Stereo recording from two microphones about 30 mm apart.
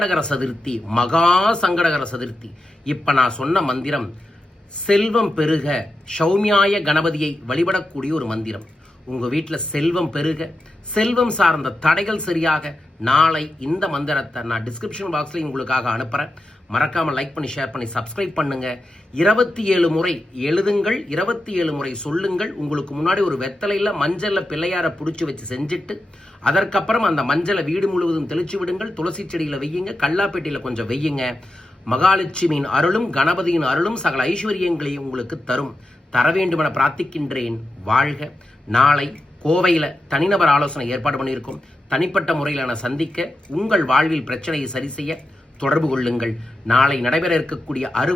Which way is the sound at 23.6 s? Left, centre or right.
Centre.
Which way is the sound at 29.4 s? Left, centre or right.
Centre.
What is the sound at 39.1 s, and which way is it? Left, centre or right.
Speech, left.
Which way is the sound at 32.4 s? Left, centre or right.
Centre.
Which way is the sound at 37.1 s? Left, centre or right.
Centre.